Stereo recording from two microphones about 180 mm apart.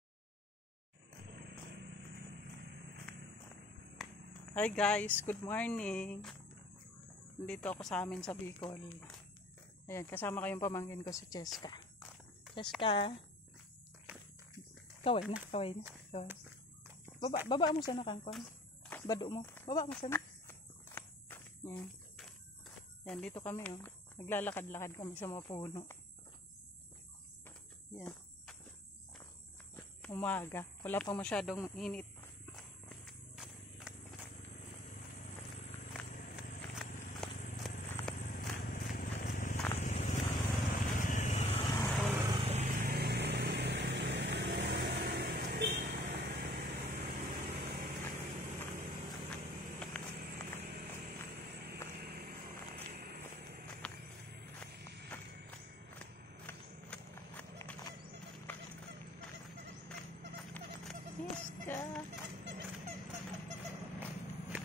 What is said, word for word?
Hi guys, good morning. Dito ako sa amin sa Bicol. Ayan, kasama kayong pamangkin ko si Cheska. Cheska. Kaway na, kaway na. Kaway. Baba, baba mo sana kangkong. Bado mo. Baba mo sana. Ayan. Ayan, dito kami oh. Naglalakad-lakad kami sa mga puno. Ayan. Umaga. Wala pang masyadong init. Cheska.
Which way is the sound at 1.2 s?
70° right (ahead or behind).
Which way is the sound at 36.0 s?
45° left (ahead or behind).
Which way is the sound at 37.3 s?
40° left (ahead or behind).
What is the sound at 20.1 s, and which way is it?
Walk, 15° left (ahead or behind).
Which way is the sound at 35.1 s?
35° left (ahead or behind).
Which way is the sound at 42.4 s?
35° right (ahead or behind).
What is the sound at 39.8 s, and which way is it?
Vehicle, 45° left (ahead or behind).